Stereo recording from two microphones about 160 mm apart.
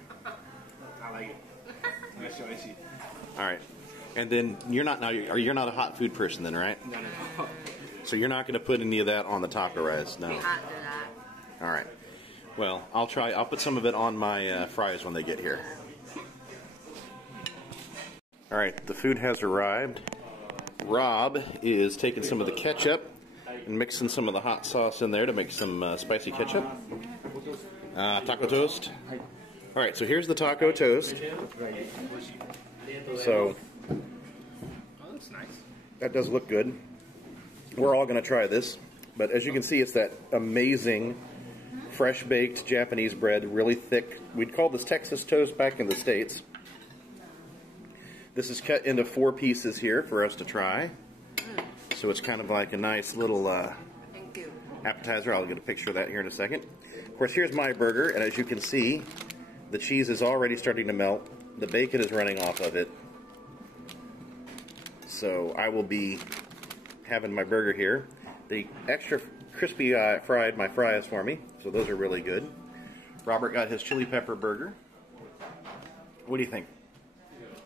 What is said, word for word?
I like it. I'm gonna show you. See. All right, and then you're not now. You're, you're not a hot food person, then, right? No, no, no. So you're not going to put any of that on the taco rice, no? Too hot for that. All right. Well, I'll try. I'll put some of it on my uh, fries when they get here. All right, the food has arrived. Rob is taking some of the ketchup and mixing some of the hot sauce in there to make some uh, spicy ketchup. Uh, taco toast. All right, so here's the taco toast. So, oh, that's nice. That does look good. We're all going to try this, but as you can see, it's that amazing fresh baked Japanese bread, really thick. We'd call this Texas toast back in the States. This is cut into four pieces here for us to try. So it's kind of like a nice little uh, Thank you. appetizer. I'll get a picture of that here in a second. Of course, here's my burger, and as you can see, the cheese is already starting to melt. The bacon is running off of it. So I will be having my burger here. The extra crispy uh, fried my fries for me, so those are really good. Robert got his chili pepper burger. What do you think?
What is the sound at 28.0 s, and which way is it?
Speech, 35° left (ahead or behind).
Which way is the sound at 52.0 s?
25° left (ahead or behind).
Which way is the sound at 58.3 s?
15° left (ahead or behind).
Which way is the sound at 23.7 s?
25° left (ahead or behind).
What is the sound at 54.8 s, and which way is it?
Speech, 20° left (ahead or behind).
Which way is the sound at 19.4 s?
15° left (ahead or behind).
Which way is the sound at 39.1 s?
15° left (ahead or behind).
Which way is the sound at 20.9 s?
25° left (ahead or behind).